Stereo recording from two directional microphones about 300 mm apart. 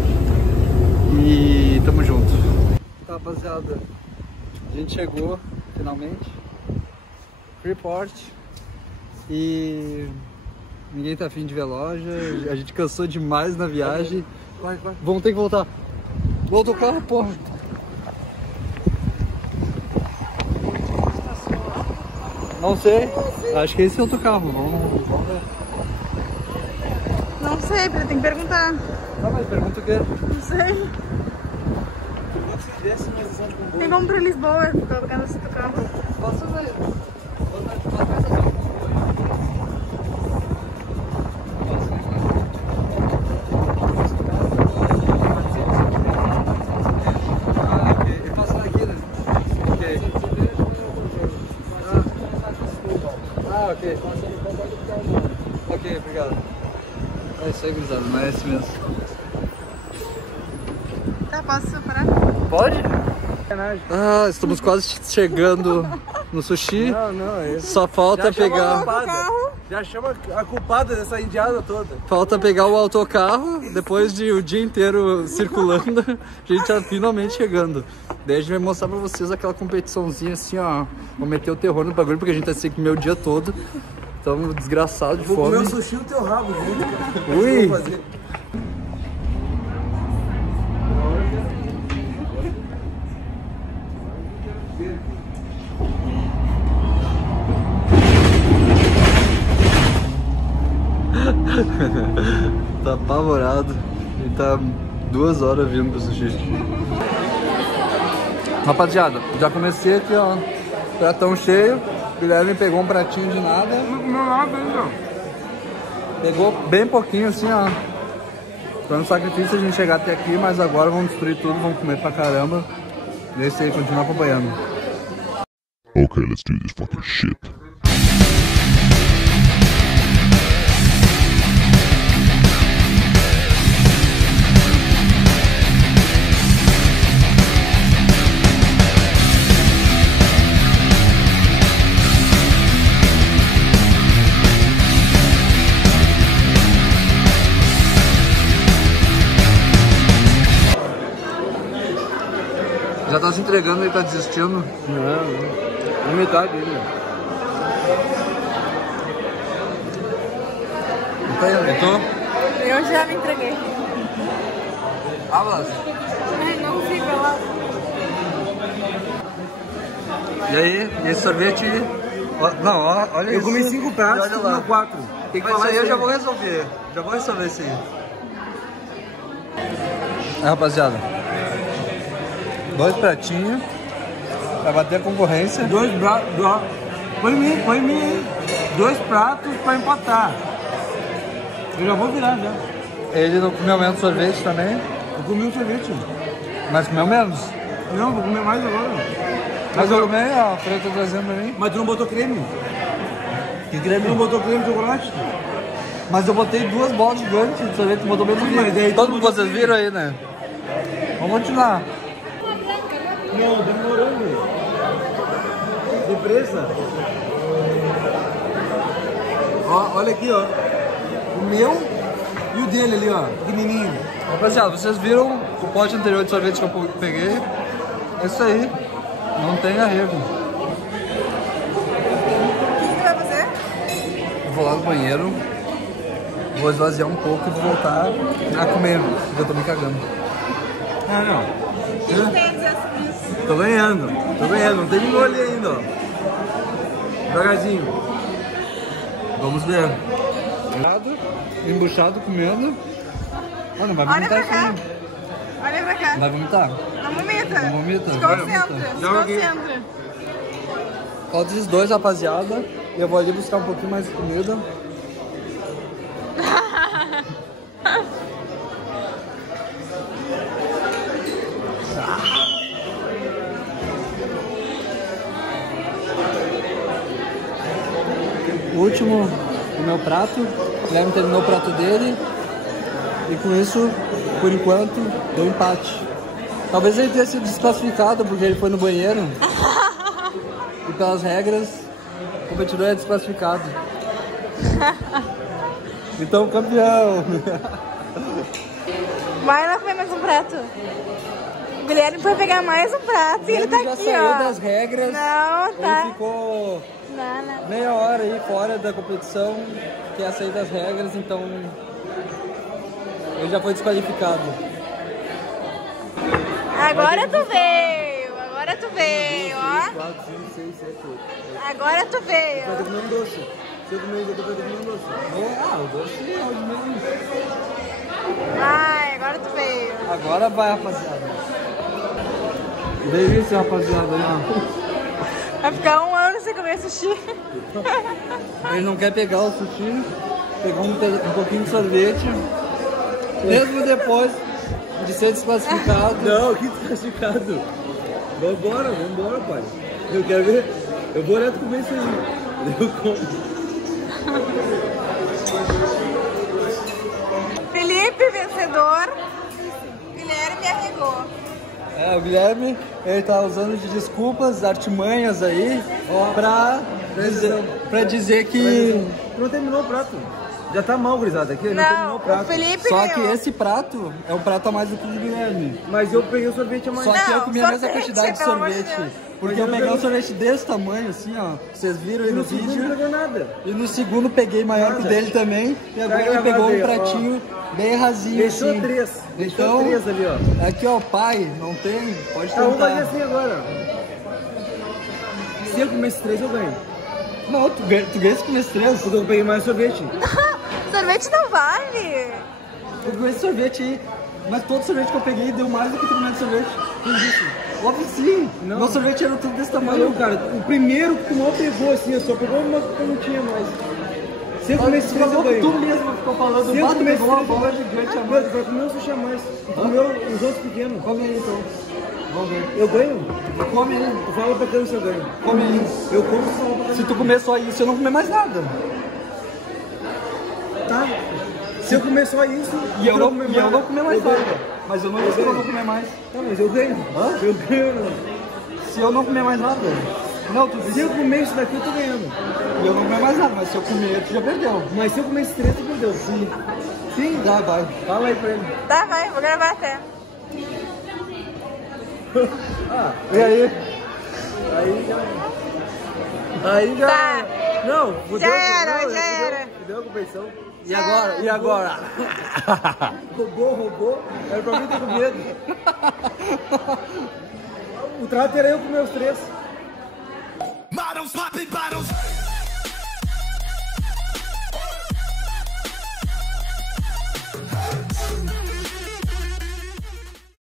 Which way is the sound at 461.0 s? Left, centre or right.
Centre.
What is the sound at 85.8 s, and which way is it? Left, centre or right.
Speech, centre.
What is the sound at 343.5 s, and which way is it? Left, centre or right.
A man's voice, right.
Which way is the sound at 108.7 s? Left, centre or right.
Centre.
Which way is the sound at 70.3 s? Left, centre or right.
Centre.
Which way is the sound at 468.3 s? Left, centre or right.
Centre.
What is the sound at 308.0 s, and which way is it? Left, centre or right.
A woman's voice, centre.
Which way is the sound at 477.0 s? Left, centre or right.
Centre.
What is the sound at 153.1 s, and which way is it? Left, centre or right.
A man's voice, centre.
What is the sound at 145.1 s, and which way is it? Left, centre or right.
Music, centre.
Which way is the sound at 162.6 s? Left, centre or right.
Centre.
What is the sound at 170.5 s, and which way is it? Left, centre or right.
Speech, centre.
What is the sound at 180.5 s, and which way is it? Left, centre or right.
Speech, centre.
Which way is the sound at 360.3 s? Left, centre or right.
Centre.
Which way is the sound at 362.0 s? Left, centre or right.
Right.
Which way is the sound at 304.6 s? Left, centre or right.
Right.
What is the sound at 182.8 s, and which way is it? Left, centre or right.
Speech, centre.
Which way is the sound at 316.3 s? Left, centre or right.
Centre.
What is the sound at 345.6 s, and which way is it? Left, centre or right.
A man's voice, centre.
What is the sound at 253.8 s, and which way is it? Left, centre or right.
Speech, right.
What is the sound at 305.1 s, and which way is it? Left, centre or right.
A woman's voice, centre.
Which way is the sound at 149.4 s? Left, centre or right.
Centre.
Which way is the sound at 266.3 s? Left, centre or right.
Centre.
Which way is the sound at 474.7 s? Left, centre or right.
Centre.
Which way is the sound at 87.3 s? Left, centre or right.
Centre.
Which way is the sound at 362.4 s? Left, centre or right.
Centre.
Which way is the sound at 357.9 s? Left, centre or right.
Centre.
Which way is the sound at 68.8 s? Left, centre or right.
Centre.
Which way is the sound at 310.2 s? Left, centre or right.
Centre.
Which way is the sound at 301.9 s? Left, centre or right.
Centre.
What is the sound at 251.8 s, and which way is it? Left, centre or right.
Speech, right.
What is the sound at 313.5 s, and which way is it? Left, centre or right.
Speech, centre.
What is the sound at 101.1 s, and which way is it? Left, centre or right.
A man's voice, centre.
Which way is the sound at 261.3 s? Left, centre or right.
Centre.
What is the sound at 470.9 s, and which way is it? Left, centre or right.
Music, centre.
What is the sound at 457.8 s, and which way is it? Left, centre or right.
Speech, centre.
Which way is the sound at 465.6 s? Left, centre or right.
Right.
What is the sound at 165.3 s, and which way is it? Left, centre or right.
Speech, centre.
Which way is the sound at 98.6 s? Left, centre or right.
Centre.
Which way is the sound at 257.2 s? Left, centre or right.
Centre.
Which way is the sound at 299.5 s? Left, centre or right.
Centre.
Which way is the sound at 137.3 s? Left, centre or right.
Centre.